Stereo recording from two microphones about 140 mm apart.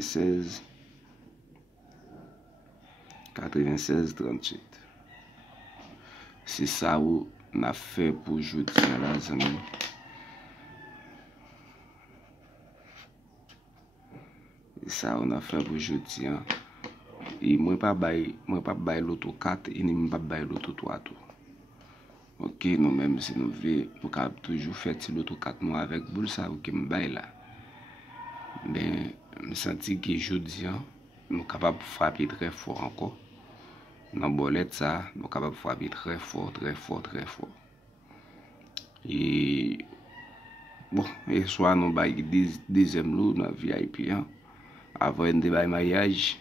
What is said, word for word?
seize, quatre-vingt-seize, trente-huit. C'est ça où on a fait pour jouer là, amis. C'est ça on a fait pour jouer. Et moi pas bail, moi pas bail l'auto quatre et ni pas bail l'auto trois tout. OK, nous même si nous voulons pour toujours faire l'auto quatre mois avec boule ça ou que me bail là. Ben me senti que jeudi nous capable de frapper très fort encore. Dans bolette ça, nous capable de frapper très fort, très fort, très fort. Et bon, et soit nous bail deuxième lot dans V I P hein. Avant de bail mariage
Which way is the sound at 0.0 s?
Centre (ahead or behind).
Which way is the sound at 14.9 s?
Centre (ahead or behind).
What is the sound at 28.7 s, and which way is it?
Speech, 5° left (ahead or behind).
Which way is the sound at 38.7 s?
5° left (ahead or behind).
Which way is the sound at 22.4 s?
5° left (ahead or behind).